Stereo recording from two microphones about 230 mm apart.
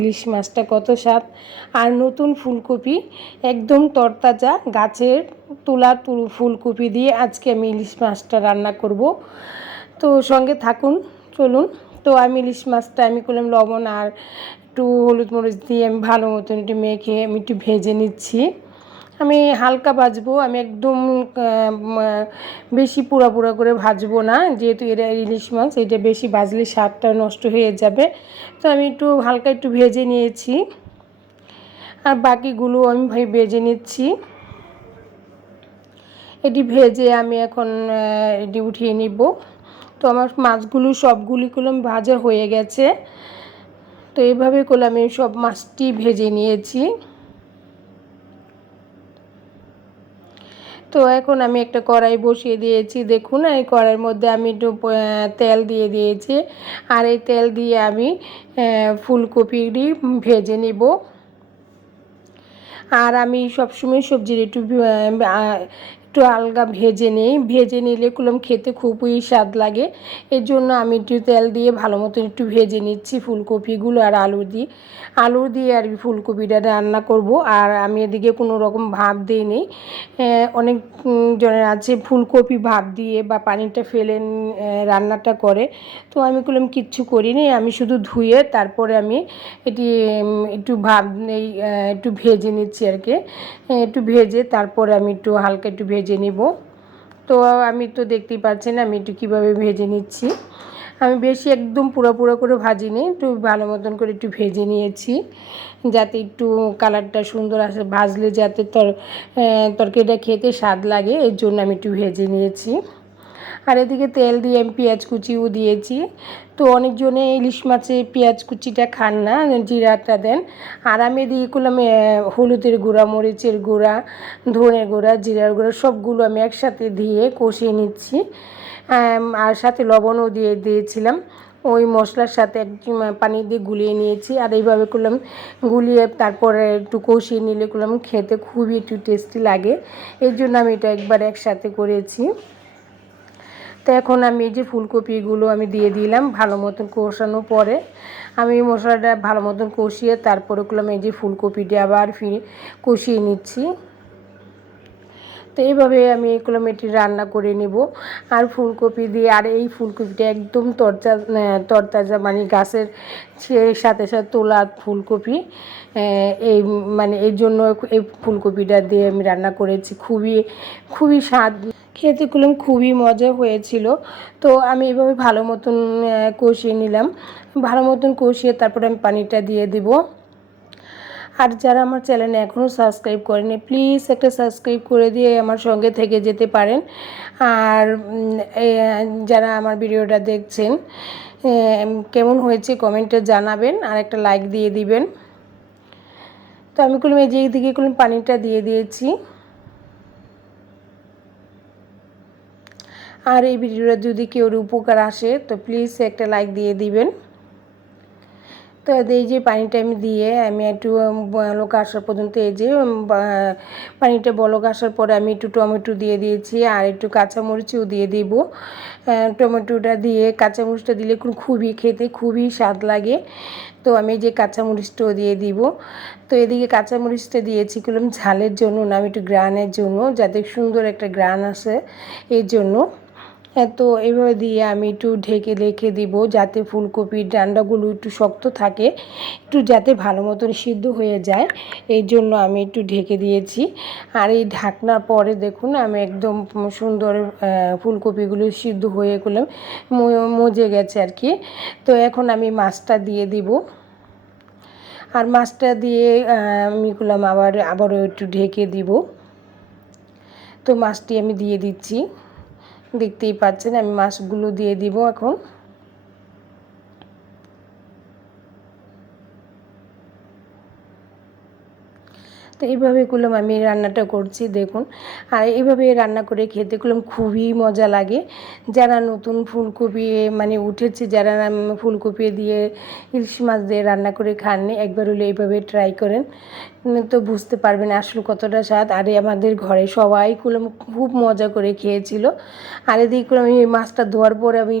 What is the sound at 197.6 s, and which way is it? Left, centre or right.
Speech, centre.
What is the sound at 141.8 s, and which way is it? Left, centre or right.
Speech, centre.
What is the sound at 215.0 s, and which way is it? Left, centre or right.
Speech, centre.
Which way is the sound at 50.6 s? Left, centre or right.
Centre.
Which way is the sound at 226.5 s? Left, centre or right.
Centre.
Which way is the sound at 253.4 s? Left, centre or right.
Centre.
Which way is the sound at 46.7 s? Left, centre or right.
Centre.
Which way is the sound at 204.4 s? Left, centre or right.
Centre.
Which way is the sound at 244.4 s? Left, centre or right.
Centre.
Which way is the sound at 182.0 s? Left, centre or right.
Centre.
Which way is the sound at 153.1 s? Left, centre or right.
Centre.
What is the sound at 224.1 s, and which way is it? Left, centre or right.
Speech, centre.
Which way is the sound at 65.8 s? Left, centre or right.
Centre.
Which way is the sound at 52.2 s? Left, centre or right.
Centre.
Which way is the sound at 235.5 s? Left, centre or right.
Centre.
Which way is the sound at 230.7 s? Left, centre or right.
Centre.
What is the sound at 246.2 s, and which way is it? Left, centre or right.
Speech, centre.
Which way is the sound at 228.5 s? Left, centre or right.
Centre.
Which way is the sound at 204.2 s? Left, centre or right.
Centre.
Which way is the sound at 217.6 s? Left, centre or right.
Centre.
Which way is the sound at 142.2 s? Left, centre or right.
Centre.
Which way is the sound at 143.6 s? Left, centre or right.
Centre.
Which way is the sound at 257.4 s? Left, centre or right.
Centre.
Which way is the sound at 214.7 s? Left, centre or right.
Centre.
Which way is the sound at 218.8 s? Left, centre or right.
Centre.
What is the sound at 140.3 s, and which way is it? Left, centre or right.
Speech, centre.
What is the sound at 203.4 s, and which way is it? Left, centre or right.
A woman's voice, centre.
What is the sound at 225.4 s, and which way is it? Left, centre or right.
A woman's voice, centre.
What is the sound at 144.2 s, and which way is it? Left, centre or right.
Speech, centre.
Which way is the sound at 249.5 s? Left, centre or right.
Centre.